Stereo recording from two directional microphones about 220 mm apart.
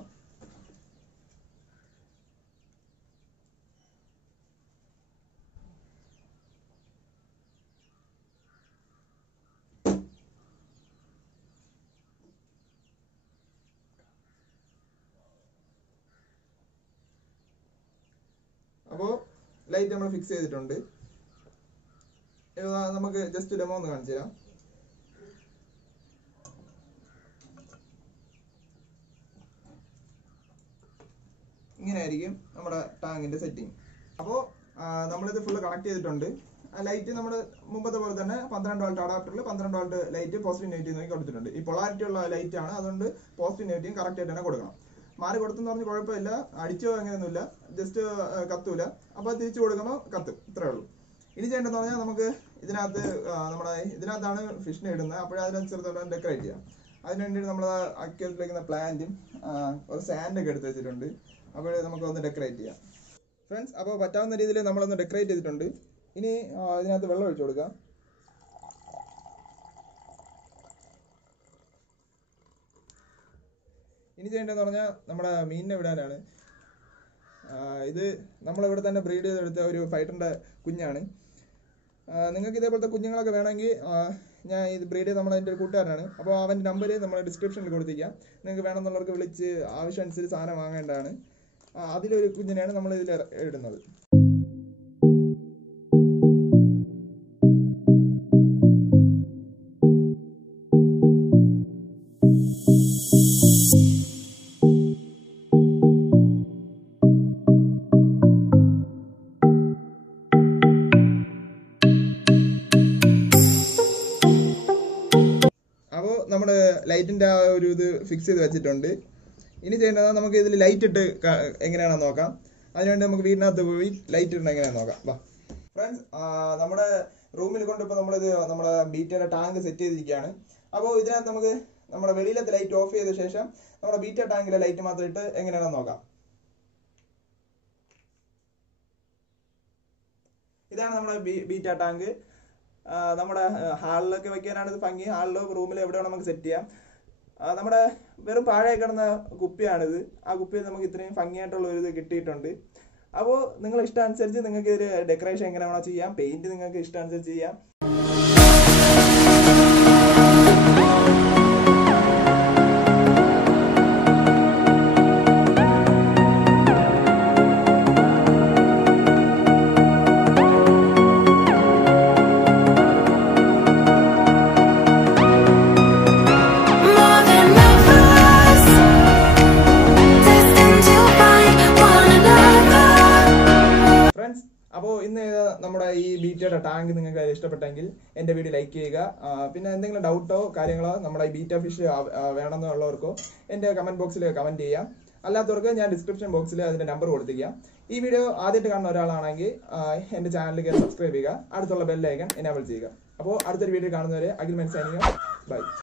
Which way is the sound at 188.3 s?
5° left (ahead or behind).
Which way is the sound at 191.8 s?
25° left (ahead or behind).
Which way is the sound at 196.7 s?
10° left (ahead or behind).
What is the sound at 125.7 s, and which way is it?
A man's voice, 30° left (ahead or behind).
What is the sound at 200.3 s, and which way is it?
Speech, 5° left (ahead or behind).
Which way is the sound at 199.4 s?
25° left (ahead or behind).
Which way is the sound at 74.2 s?
20° left (ahead or behind).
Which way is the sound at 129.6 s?
30° left (ahead or behind).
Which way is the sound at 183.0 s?
Centre (ahead or behind).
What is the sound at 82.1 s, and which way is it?
A man's voice, 20° left (ahead or behind).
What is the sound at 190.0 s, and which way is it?
Speech, 20° left (ahead or behind).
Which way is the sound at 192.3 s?
5° left (ahead or behind).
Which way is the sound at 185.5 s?
25° left (ahead or behind).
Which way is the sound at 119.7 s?
20° left (ahead or behind).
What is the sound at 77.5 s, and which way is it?
A man's voice, 25° left (ahead or behind).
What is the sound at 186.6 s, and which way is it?
Speech, 5° left (ahead or behind).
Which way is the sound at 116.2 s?
20° left (ahead or behind).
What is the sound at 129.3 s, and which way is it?
Speech, 55° left (ahead or behind).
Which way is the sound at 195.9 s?
25° left (ahead or behind).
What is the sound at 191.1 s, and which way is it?
Speech, 5° left (ahead or behind).